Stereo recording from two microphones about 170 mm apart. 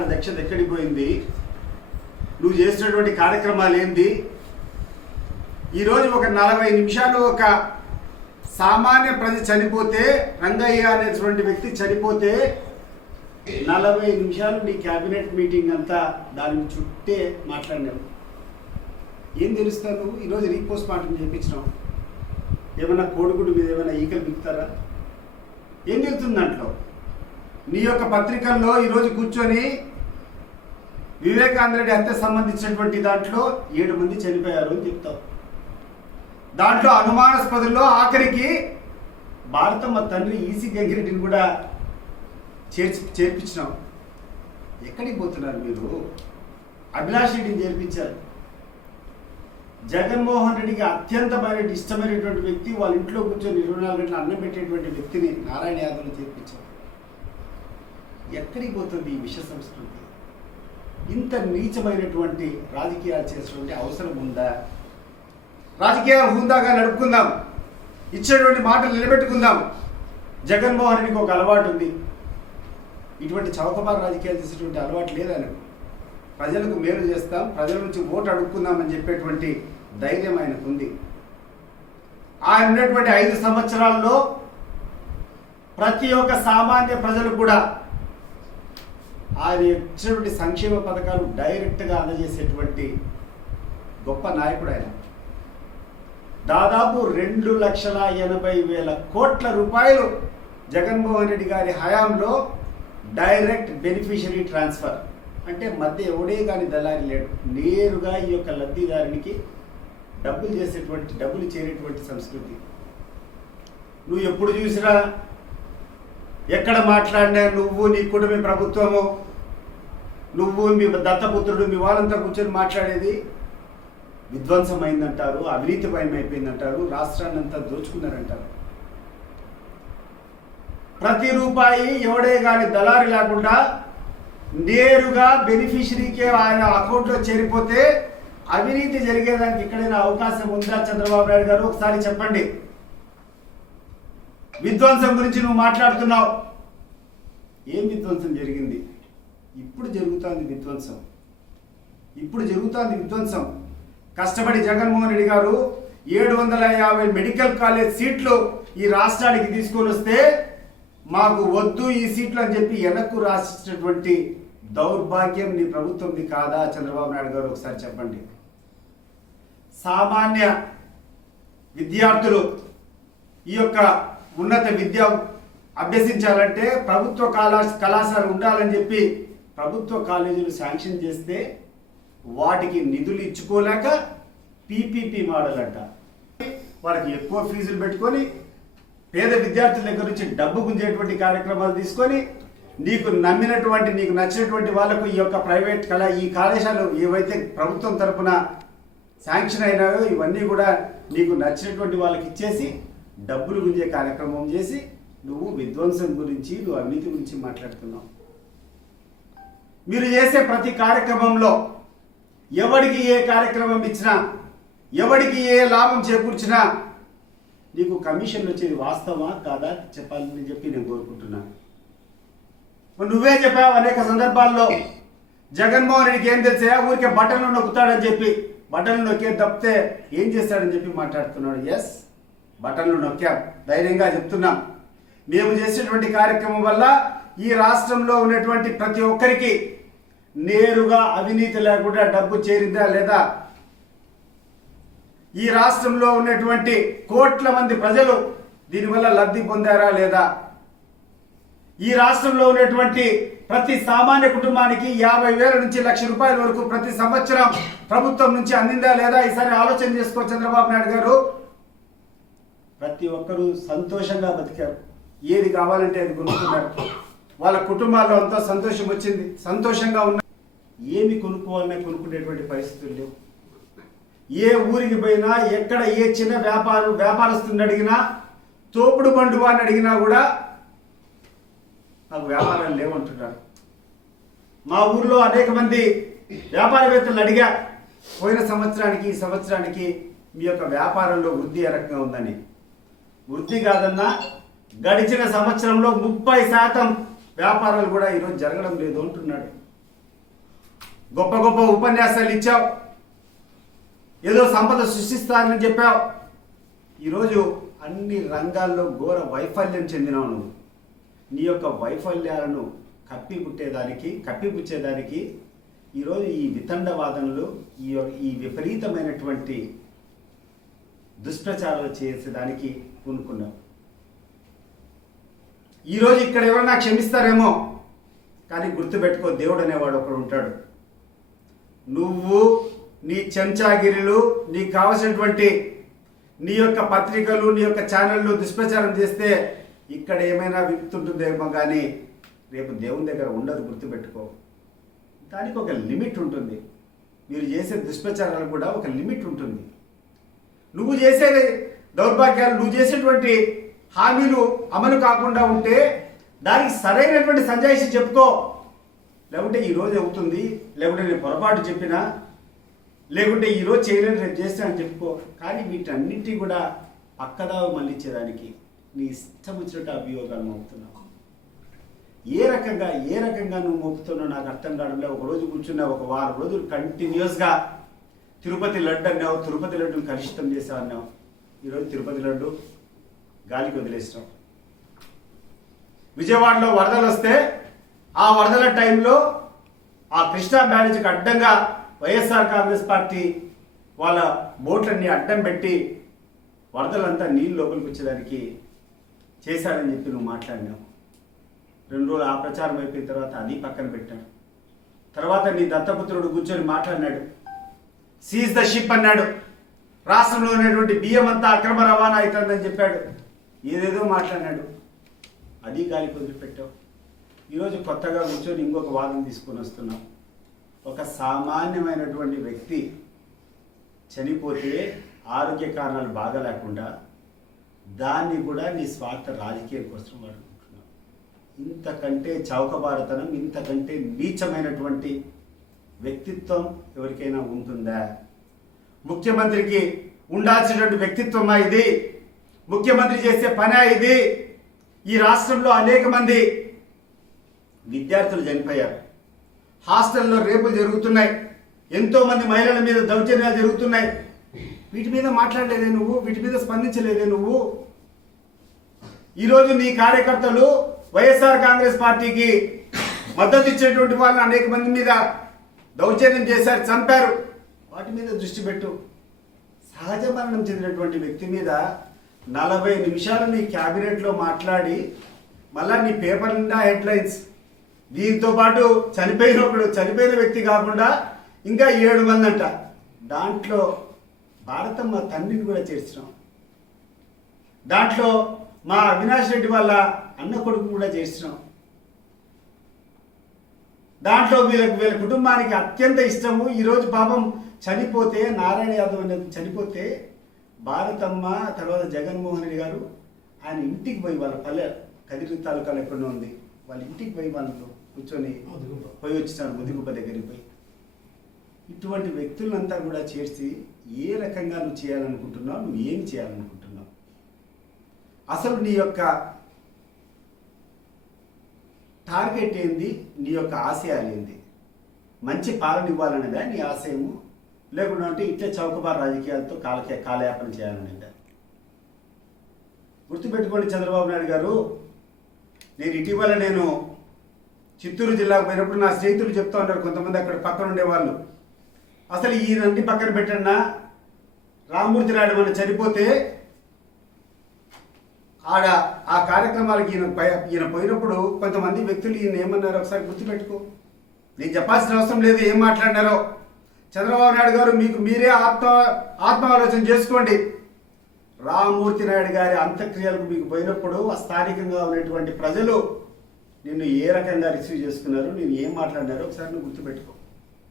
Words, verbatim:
దక్షత ఎక్కడికి పోయింది, నువ్వు చేసినటువంటి కార్యక్రమాలు ఏంది? ఈరోజు ఒక నలభై నిమిషాలు ఒక సామాన్య ప్రజ చనిపోతే, రంగయ్య అనేటువంటి వ్యక్తి చనిపోతే నలభై నిమిషాలు నీ క్యాబినెట్ మీటింగ్ అంతా దాని చుట్టే మాట్లాడినావు. ఏం తెలుస్తావు నువ్వు? ఈరోజు రీపోస్ట్ మార్టం చేయించినావు. ఏమన్నా కోడిగుడ్డు మీద ఏమైనా ఈకలు బిగుతారా? ఏం తెలుస్తుంది దాంట్లో? నీ యొక్క పత్రికల్లో ఈరోజు కూర్చొని వివేకానంద రెడ్డి హత్య సంబంధించినటువంటి దాంట్లో ఏడు మంది చనిపోయారు అని చెప్తావు. దాంట్లో అనుమానాస్పదుల్లో ఆఖరికి భారతమ్మ తండ్రి ఈసీ గంగిరెడ్డిని కూడా చేర్చి చేర్పించినావు. ఎక్కడికి పోతున్నారు మీరు? అభిలాష్ రెడ్డిని చేర్పించారు. జగన్మోహన్ రెడ్డికి అత్యంతమైన ఇష్టమైనటువంటి వ్యక్తి, వాళ్ళ ఇంట్లో కూర్చొని ఇరవై నాలుగు గంటలు అన్నం పెట్టేటువంటి వ్యక్తిని నారాయణ యాదవ్ని చేర్పించారు. ఎక్కడికి పోతుంది ఈ విష సంస్కృతి? ఇంత నీచమైనటువంటి రాజకీయాలు చేసేటువంటి అవసరం ఉందా? రాజకీయాలు హుందాగా నడుపుకుందాం, ఇచ్చేటువంటి మాటలు నిలబెట్టుకుందాం. జగన్మోహన్ రెడ్డికి ఒక అలవాటు ఉంది, ఇటువంటి చౌకబారు రాజకీయాలు చేసేటువంటి అలవాటు లేదని. ప్రజలకు మేలు చేస్తాం, ప్రజల నుంచి ఓటు అడుక్కుందామని చెప్పేటువంటి ధైర్యం ఆయనకు ఉంది. ఆయన ఉన్నటువంటి ఐదు సంవత్సరాల్లో ప్రతి ఒక్క సామాన్య ప్రజలు కూడా ఆయన ఇచ్చినటువంటి సంక్షేమ పథకాలు డైరెక్ట్గా అందజేసేటువంటి గొప్ప నాయకుడు ఆయన. దాదాపు రెండు లక్షల ఎనభై వేల కోట్ల రూపాయలు జగన్మోహన్ రెడ్డి గారి హయాంలో డైరెక్ట్ బెనిఫిషరీ ట్రాన్స్ఫర్, అంటే మధ్య ఎవడే కానీ దళారి లేడు, నేరుగా ఈ యొక్క లబ్ధిదారునికి డబ్బులు చేసేటువంటి డబ్బులు చేరేటువంటి సంస్కృతి. నువ్వు ఎప్పుడు చూసినా ఎక్కడ మాట్లాడినా నువ్వు నీ కుటుంబ ప్రభుత్వము, నువ్వు మీ దత్తపుత్రుడు, మీ వాళ్ళంతా కూర్చొని మాట్లాడేది విధ్వంసమైందంటారు, అవినీతిమయం అయిపోయిందంటారు, రాష్ట్రాన్ని అంతా దోచుకున్నారంటారు. ప్రతి రూపాయి ఎవడే కానీ దళారి లేకుండా నేరుగా బెనిఫిషరీకే ఆయన అకౌంట్లో చేరిపోతే అవినీతి జరిగేదానికి ఎక్కడైనా అవకాశం ఉందా? చంద్రబాబు నాయుడు గారు ఒకసారి చెప్పండి. విధ్వంసం గురించి నువ్వు మాట్లాడుతున్నావు. ఏం విధ్వంసం జరిగింది? ఇప్పుడు జరుగుతుంది విధ్వంసం, ఇప్పుడు జరుగుతుంది విధ్వంసం. కష్టపడి జగన్మోహన్ రెడ్డి గారు ఏడు వందల యాభై మెడికల్ కాలేజ్ సీట్లు ఈ రాష్ట్రానికి తీసుకొని వస్తే మాకు వద్దు ఈ సీట్లు అని చెప్పి వెనక్కు రాసినటువంటి దౌర్భాగ్యం నీ ప్రభుత్వంది కాదా? చంద్రబాబు నాయుడు గారు ఒకసారి చెప్పండి. సామాన్య విద్యార్థులు ఈ యొక్క ఉన్నత విద్య అభ్యసించాలంటే ప్రభుత్వ కళా కళాశాల ఉండాలని చెప్పి ప్రభుత్వ కాలేజీలు శాంక్షన్ చేస్తే వాటికి నిధులు ఇచ్చుకోలేక పీపీపీ మోడల్ అంట వాళ్ళకి ఎక్కువ ఫీజులు పెట్టుకొని పేద విద్యార్థుల దగ్గర నుంచి డబ్బు గుంజేటువంటి కార్యక్రమాలు తీసుకొని నీకు నమ్మినటువంటి నీకు నచ్చినటువంటి వాళ్ళకు ఈ యొక్క ప్రైవేట్ కళా ఈ కళాశాలలు ఏవైతే ప్రభుత్వం తరఫున శాంక్షన్ అయినాయో ఇవన్నీ కూడా నీకు నచ్చినటువంటి వాళ్ళకి ఇచ్చేసి డబ్బులు గుంజే కార్యక్రమం చేసి నువ్వు విధ్వంసం గురించి నువ్వు అవినీతి గురించి మాట్లాడుతున్నావు. మీరు చేసే ప్రతి కార్యక్రమంలో ఎవరికి ఏ కార్యక్రమం ఇచ్చినా ఎవరికి ఏ లాభం చేకూర్చినా నీకు కమిషన్ వచ్చేది వాస్తవమా కాదా చెప్పాలని చెప్పి నేను కోరుకుంటున్నాను. నువ్వే చెప్పావు అనేక సందర్భాల్లో జగన్మోహన్ రెడ్డికి ఏం తెలిసా ఊరికే బటన్లు నొక్కుతాడని చెప్పి బటన్లు నొక్కే తప్పితే ఏం చేస్తాడని చెప్పి మాట్లాడుతున్నాడు. ఎస్, బటన్లు నొక్కాం, ధైర్యంగా చెప్తున్నాం. మేము చేసేటువంటి కార్యక్రమం వల్ల ఈ రాష్ట్రంలో ఉన్నటువంటి ప్రతి ఒక్కరికి నేరుగా అవినీతి లేకుండా డబ్బు చేరిందా లేదా, ఈ రాష్ట్రంలో ఉన్నటువంటి కోట్ల మంది ప్రజలు దీనివల్ల లబ్ధి పొందారా లేదా, ఈ రాష్ట్రంలో ఉన్నటువంటి ప్రతి సామాన్య కుటుంబానికి యాభై వేల నుంచి లక్ష రూపాయల వరకు ప్రతి సంవత్సరం ప్రభుత్వం నుంచి అందిందా లేదా, ఈసారి ఆలోచన చేసుకో చంద్రబాబు నాయుడు గారు. ప్రతి ఒక్కరూ సంతోషంగా బతికారు, ఏది కావాలంటే అది కొనుక్కున్నారు, వాళ్ళ కుటుంబాల్లో అంతా సంతోషం వచ్చింది, సంతోషంగా ఉన్నారు. ఏమి కొనుక్కోవాలనే కొనుక్కునేటువంటి పరిస్థితులు లేవు. ఏ ఊరికి పోయినా ఎక్కడ ఏ చిన్న వ్యాపారం వ్యాపారస్తుని అడిగినా తోపుడు బండు అని అడిగినా కూడా నాకు వ్యాపారాలు లేవంటున్నారు. మా ఊర్లో అనేక మంది వ్యాపారవేత్తలు అడిగా పోయిన సంవత్సరానికి ఈ సంవత్సరానికి మీ యొక్క వ్యాపారంలో వృద్ధి ఏ రకంగా ఉందని. వృద్ధి కాదన్నా గడిచిన సంవత్సరంలో ముప్పై శాతం వ్యాపారాలు కూడా ఈరోజు జరగడం లేదు అంటున్నాడు. గొప్ప గొప్ప ఉపన్యాసాలు ఇచ్చావు, ఏదో సంపద సృష్టిస్తానని చెప్పావు. ఈరోజు అన్ని రంగాల్లో ఘోర వైఫల్యం చెందినావు నువ్వు. నీ యొక్క వైఫల్యాలను కప్పిపుట్టేదానికి కప్పిపుచ్చేదానికి ఈరోజు ఈ వితండవాదనలు, ఈ ఈ విపరీతమైనటువంటి దుష్ప్రచారాలు చేసేదానికి పూనుకున్నావు. ఈరోజు ఇక్కడ ఎవరన్నా క్షమిస్తారేమో, కానీ గుర్తుపెట్టుకో, దేవుడు అనేవాడు ఒకడు ఉంటాడు. నువ్వు నీ చెంచాగిరిలు, నీకు కావలసినటువంటి నీ యొక్క పత్రికలు, నీ యొక్క ఛానళ్ళు దుష్ప్రచారం చేస్తే ఇక్కడ ఏమైనా వింటుంటుందేమో, కానీ రేపు దేవుని దగ్గర ఉండదు. గుర్తుపెట్టుకో, దానికి ఒక లిమిట్ ఉంటుంది. మీరు చేసే దుష్ప్రచారాలకు కూడా ఒక లిమిట్ ఉంటుంది. నువ్వు చేసే దౌర్భాగ్యాలు, నువ్వు చేసేటువంటి హామీలు అమలు కాకుండా ఉంటే దానికి సరైనటువంటి సంజాయిషి చెప్పుకో. లేకుంటే ఈరోజు అవుతుంది, లేకుంటే నేను పొరపాటు చెప్పినా, లేకుంటే ఈరోజు చేయలేని రేపు చేస్తానని చెప్పుకో. కానీ వీటన్నింటినీ కూడా పక్కదావ మళ్ళించేదానికి నీ ఇష్టం వచ్చినట్టు అభియోగాలు మోపుతున్నావు. ఏ రకంగా ఏ రకంగా నువ్వు మోపుతున్నావు నాకు అర్థం కావడంలో. ఒక రోజు కూర్చున్నావు, ఒక వారం రోజులు కంటిన్యూస్గా తిరుపతి లడ్డు అన్నావు, తిరుపతి లడ్డును కలుషితం చేసావు అన్నావు. ఈరోజు తిరుపతి లడ్డు గాలికి వదిలేసినావు. విజయవాడలో వరదలు వస్తే ఆ వరదల టైంలో ఆ కృష్ణా బ్యారేజ్కి అడ్డంగా వైఎస్ఆర్ కాంగ్రెస్ పార్టీ వాళ్ళ బోట్లన్నీ అడ్డం పెట్టి వరదలంతా నీళ్ళు లోపలికి వచ్చేదానికి చేశారని చెప్పి నువ్వు మాట్లాడినావు. రెండు రోజులు ఆ ప్రచారం అయిపోయిన తర్వాత అది పక్కన పెట్టాడు. తర్వాత నీ దత్తపుత్రుడు కూర్చొని మాట్లాడినాడు, సీజ్ ద షిప్ అన్నాడు. రాష్ట్రంలో ఉన్నటువంటి బియ్యం అంతా అక్రమ రవాణా అవుతుందని చెప్పాడు. ఏదేదో మాట్లాడినాడు, అది గాలికి వదిలిపెట్టావు. ఈరోజు కొత్తగా కూర్చొని ఇంకొక వాదన తీసుకొని వస్తున్నావు. ఒక సామాన్యమైనటువంటి వ్యక్తి చనిపోతే ఆరోగ్య కారణాలు బాగా లేకుండా దాన్ని కూడా నీ స్వార్థ రాజకీయం కోసం వాడుకుంటున్నావు. ఇంతకంటే చౌకబారతనం, ఇంతకంటే నీచమైనటువంటి వ్యక్తిత్వం ఎవరికైనా ఉంటుందా? ముఖ్యమంత్రికి ఉండాల్సినటువంటి వ్యక్తిత్వమా ఇది? ముఖ్యమంత్రి చేసే పనా ఇది? ఈ రాష్ట్రంలో అనేక మంది విద్యార్థులు చనిపోయారు, హాస్టల్లో రేపులు జరుగుతున్నాయి, ఎంతో మంది మహిళల మీద దౌర్జన్యాలు జరుగుతున్నాయి. వీటి మీద మాట్లాడలేదే నువ్వు? వీటి మీద స్పందించలేదే నువ్వు? ఈరోజు నీ కార్యకర్తలు వైఎస్ఆర్ కాంగ్రెస్ పార్టీకి మద్దతు ఇచ్చేటువంటి వాళ్ళని అనేక మంది మీద దౌర్జన్యం చేశారు, చంపారు. వాటి మీద దృష్టి పెట్టు. సహజ మరణం చెందినటువంటి వ్యక్తి మీద నలభై నిమిషాలు నీ క్యాబినెట్లో మాట్లాడి మళ్ళా నీ పేపర్ నిండా హెడ్లైన్స్. దీంతో పాటు చనిపోయినప్పుడు చనిపోయిన వ్యక్తి కాకుండా ఇంకా ఏడు మంది అంట. దాంట్లో భారతమ్మ తండ్రిని కూడా చేర్చినాం. దాంట్లో మా అవినాష్ రెడ్డి వాళ్ళ అన్న కొడుకు కూడా చేర్చినాం. దాంట్లో వీళ్ళకి వీళ్ళ కుటుంబానికి అత్యంత ఇష్టము. ఈరోజు పాపం చనిపోతే, నారాయణ యాదవ్ అనేది చనిపోతే భారతమ్మ తర్వాత జగన్మోహన్ రెడ్డి గారు ఆయన ఇంటికి పోయి, వాళ్ళ పల్లె కదిరి తాలూకాలు ఎక్కడో ఉంది, వాళ్ళ ఇంటికి పోయి వాళ్ళు కూర్చొని పోయి వచ్చినారు, ముదిగుప్ప దగ్గరికి పోయి. ఇటువంటి వ్యక్తులంతా కూడా చేర్చి ఏ రకంగా నువ్వు చేయాలనుకుంటున్నావు, నువ్వు ఏమి చేయాలనుకుంటున్నావు? అసలు నీ యొక్క టార్గెట్ ఏంది? నీ యొక్క ఆశయాలు ఏంది? మంచి పాలన ఇవ్వాలనేదా నీ ఆశయము? లేకుండా అంటే ఇట్లా చౌకబార్ రాజకీయాలతో కాలకే కాలయాపన చేయాలనేదా? గుర్తుపెట్టుకోండి చంద్రబాబు నాయుడు గారు, నేను ఇటీవల నేను చిత్తూరు జిల్లాకు పోయినప్పుడు నా స్నేహితులు చెప్తా ఉంటారు, కొంతమంది అక్కడ పక్కన ఉండేవాళ్ళు, అసలు ఈ రండి పక్కన పెట్టన్నా, రామ్మూర్తి నాయుడు మన చనిపోతే ఆడ ఆ కార్యక్రమాలకి ఈయన ఈయన పోయినప్పుడు కొంతమంది వ్యక్తులు ఈయన ఏమన్నారో ఒకసారి గుర్తుపెట్టుకో. నేను చెప్పాల్సిన అవసరం లేదు ఏం మాట్లాడినారో. చంద్రబాబు నాయుడు గారు మీకు మీరే ఆత్మ ఆత్మాలోచన చేసుకోండి. రామ్మూర్తి నాయుడు గారి అంత్యక్రియలకు మీకు పోయినప్పుడు స్థానికంగా ఉన్నటువంటి ప్రజలు నిన్ను ఏ రకంగా రిసీవ్ చేసుకున్నారు, నేను ఏం మాట్లాడినారో ఒకసారి నువ్వు గుర్తుపెట్టుకో.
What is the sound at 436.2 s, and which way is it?
A man's voice, centre (ahead or behind).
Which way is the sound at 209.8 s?
Centre (ahead or behind).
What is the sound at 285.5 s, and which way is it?
A man's voice, centre (ahead or behind).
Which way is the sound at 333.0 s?
Centre (ahead or behind).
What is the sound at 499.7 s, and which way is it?
A man's voice, centre (ahead or behind).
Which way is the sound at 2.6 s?
Centre (ahead or behind).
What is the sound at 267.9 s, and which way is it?
A man's voice, 20° right (ahead or behind).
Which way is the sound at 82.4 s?
Centre (ahead or behind).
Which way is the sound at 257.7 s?
Centre (ahead or behind).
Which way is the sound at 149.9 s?
Centre (ahead or behind).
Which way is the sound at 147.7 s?
Centre (ahead or behind).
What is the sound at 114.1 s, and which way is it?
A man's voice, centre (ahead or behind).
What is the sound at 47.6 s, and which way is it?
A man's voice, centre (ahead or behind).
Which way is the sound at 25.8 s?
Centre (ahead or behind).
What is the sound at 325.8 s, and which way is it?
A man's voice, centre (ahead or behind).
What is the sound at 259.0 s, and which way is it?
A man's voice, centre (ahead or behind).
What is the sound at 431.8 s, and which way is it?
A man's voice, centre (ahead or behind).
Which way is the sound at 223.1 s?
Centre (ahead or behind).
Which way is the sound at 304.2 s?
Centre (ahead or behind).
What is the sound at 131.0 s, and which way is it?
Speech, centre (ahead or behind).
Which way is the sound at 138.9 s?
Centre (ahead or behind).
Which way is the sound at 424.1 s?
Centre (ahead or behind).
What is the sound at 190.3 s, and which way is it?
A man's voice, centre (ahead or behind).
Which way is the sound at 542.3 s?
Centre (ahead or behind).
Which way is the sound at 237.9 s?
Centre (ahead or behind).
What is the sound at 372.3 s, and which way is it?
A man's voice, centre (ahead or behind).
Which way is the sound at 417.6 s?
Centre (ahead or behind).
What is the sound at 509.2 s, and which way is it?
A man's voice, centre (ahead or behind).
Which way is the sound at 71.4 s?
Centre (ahead or behind).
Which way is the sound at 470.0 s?
Centre (ahead or behind).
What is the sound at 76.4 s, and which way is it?
A man's voice, centre (ahead or behind).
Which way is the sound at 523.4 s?
Centre (ahead or behind).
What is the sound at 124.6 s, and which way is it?
Speech, centre (ahead or behind).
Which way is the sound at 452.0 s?
Centre (ahead or behind).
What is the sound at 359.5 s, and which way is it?
A man's voice, centre (ahead or behind).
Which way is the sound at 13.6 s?
Centre (ahead or behind).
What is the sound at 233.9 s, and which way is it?
A man's voice, 20° left (ahead or behind).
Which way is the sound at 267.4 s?
10° right (ahead or behind).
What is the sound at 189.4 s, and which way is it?
Speech, centre (ahead or behind).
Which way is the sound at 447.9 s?
Centre (ahead or behind).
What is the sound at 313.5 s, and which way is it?
A man's voice, centre (ahead or behind).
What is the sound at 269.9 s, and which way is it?
A man's voice, centre (ahead or behind).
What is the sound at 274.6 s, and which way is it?
A man's voice, centre (ahead or behind).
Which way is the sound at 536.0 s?
Centre (ahead or behind).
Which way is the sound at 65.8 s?
Centre (ahead or behind).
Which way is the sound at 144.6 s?
Centre (ahead or behind).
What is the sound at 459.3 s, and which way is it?
A man's voice, centre (ahead or behind).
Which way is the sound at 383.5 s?
Centre (ahead or behind).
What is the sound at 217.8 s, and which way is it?
Speech, centre (ahead or behind).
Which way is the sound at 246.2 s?
Centre (ahead or behind).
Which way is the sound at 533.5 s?
Centre (ahead or behind).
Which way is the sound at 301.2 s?
Centre (ahead or behind).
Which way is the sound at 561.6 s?
Centre (ahead or behind).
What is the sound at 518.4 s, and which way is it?
A man's voice, centre (ahead or behind).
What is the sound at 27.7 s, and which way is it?
A man's voice, centre (ahead or behind).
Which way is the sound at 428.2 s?
Centre (ahead or behind).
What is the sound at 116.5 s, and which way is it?
A man's voice, centre (ahead or behind).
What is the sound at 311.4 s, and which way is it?
A man's voice, centre (ahead or behind).